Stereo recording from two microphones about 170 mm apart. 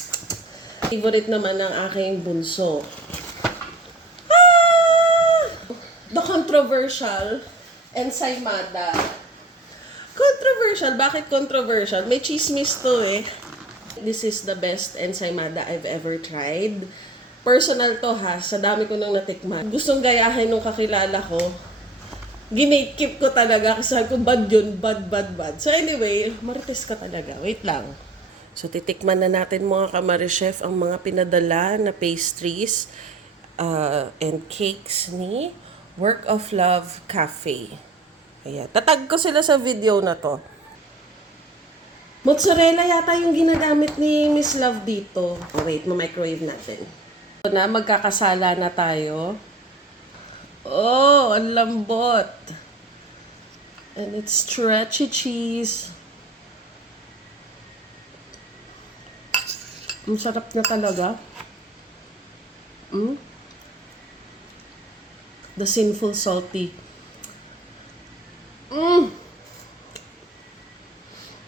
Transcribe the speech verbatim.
Favorite naman ng aking bunso. Ah! The controversial ensaymada. Controversial? Bakit controversial? May chismis to eh. This is the best ensaymada I've ever tried. Personal to ha, sa dami ko nang natikman. Gustong gayahin nung kakilala ko. Ginate-keep ko talaga kasi sabi ko bad yun, bad, bad, bad. So anyway, marites ka talaga. Wait lang. So titikman na natin mga Kamarichef ang mga pinadala na pastries uh, and cakes ni Work of Love Cafe. Ayan. Tatag ko sila sa video na to. Mozzarella yata yung ginagamit ni Miss Love dito. Oh, wait, ma-microwave natin. Na, magkakasala na tayo. Oh, ang lambot. And it's stretchy cheese. Ang sarap na talaga. Mm? The sinful salty. Mm.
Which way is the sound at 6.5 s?
35° right (ahead or behind).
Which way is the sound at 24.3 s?
30° left (ahead or behind).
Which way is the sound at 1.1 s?
30° left (ahead or behind).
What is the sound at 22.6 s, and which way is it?
A woman's voice, 30° left (ahead or behind).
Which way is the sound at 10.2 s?
25° left (ahead or behind).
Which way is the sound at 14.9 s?
25° left (ahead or behind).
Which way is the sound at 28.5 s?
50° right (ahead or behind).